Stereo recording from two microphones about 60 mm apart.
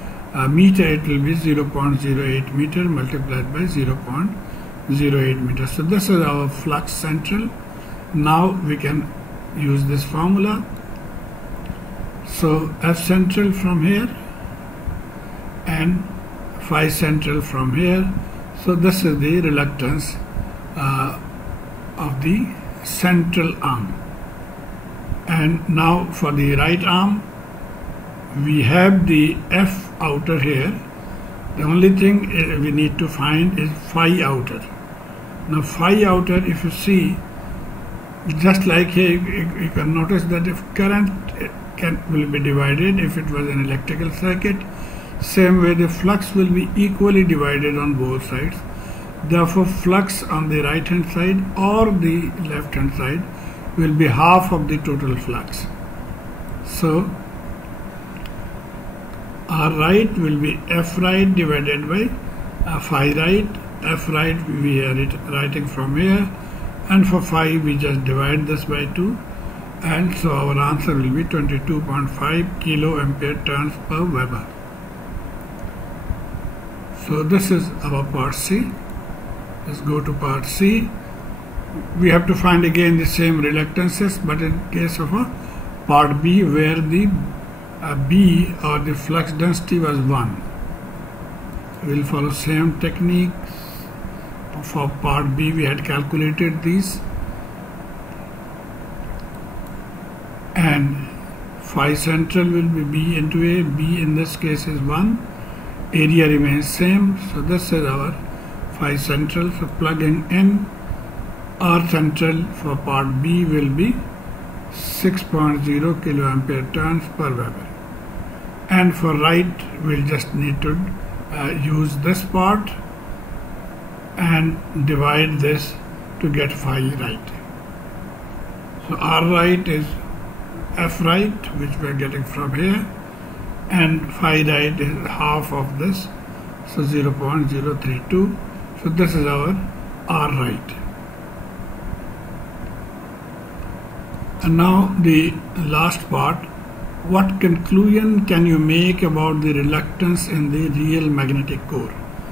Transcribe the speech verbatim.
uh, meter, it will be zero point zero eight meter multiplied by zero point zero eight meter. So this is our flux central. Now we can use this formula. So F central from here and phi central from here. So this is the reluctance uh, of the central arm. And now for the right arm, we have the F outer here. The only thing we need to find is phi outer. Now phi outer, if you see, just like here, you can notice that if current can will be divided, if it was an electrical circuit, same way the flux will be equally divided on both sides. Therefore flux on the right hand side or the left hand side will be half of the total flux. So R right will be F right divided by uh, phi right. F right we are it writing from here, and for phi we just divide this by two, and so our answer will be twenty-two point five kilo ampere turns per Weber. So this is our part C. Let's go to part C. We have to find again the same reluctances, but in case of a part B where the uh, B or the flux density was one. We will follow same technique. For part B we had calculated these, and phi central will be B into A. B in this case is one. Area remains same. So this is our phi central. So plugging in, R central for part B will be six point zero kilo ampere turns per Weber. And for right, we'll just need to uh, use this part and divide this to get phi right. So R right is F right, which we are getting from here, and phi right is half of this, so zero point zero three two. So this is our R right. And now the last part, what conclusion can you make about the reluctance in the real magnetic core?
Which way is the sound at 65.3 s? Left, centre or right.
Centre.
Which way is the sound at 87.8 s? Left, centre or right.
Centre.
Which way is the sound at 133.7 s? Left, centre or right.
Centre.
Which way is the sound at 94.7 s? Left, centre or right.
Centre.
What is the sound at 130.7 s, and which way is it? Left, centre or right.
Speech, centre.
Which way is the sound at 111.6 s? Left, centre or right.
Centre.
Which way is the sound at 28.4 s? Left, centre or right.
Centre.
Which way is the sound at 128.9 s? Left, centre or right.
Centre.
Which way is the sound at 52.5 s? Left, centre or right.
Centre.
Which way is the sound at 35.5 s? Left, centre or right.
Centre.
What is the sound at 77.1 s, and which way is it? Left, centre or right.
Speech, centre.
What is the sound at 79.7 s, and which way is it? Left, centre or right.
Speech, centre.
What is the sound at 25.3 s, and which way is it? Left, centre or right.
Speech, centre.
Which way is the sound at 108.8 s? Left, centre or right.
Centre.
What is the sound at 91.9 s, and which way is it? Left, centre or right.
Speech, centre.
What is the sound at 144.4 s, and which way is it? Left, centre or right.
Speech, centre.